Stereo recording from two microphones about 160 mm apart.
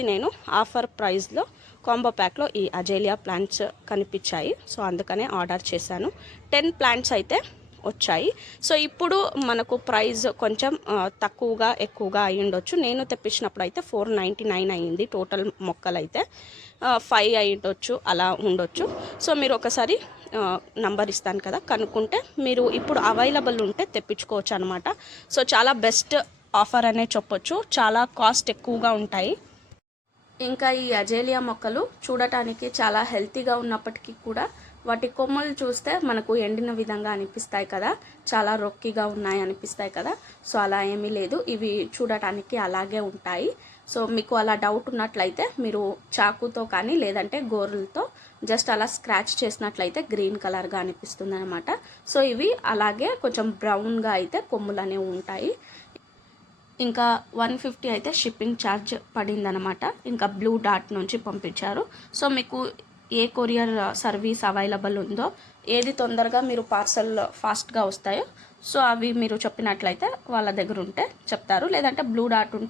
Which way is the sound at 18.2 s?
5° left (ahead or behind).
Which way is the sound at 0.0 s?
10° left (ahead or behind).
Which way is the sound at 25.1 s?
Centre (ahead or behind).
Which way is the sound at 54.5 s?
15° left (ahead or behind).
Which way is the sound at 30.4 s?
20° left (ahead or behind).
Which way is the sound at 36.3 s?
15° left (ahead or behind).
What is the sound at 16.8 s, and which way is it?
A woman's voice, 5° left (ahead or behind).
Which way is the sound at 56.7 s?
15° left (ahead or behind).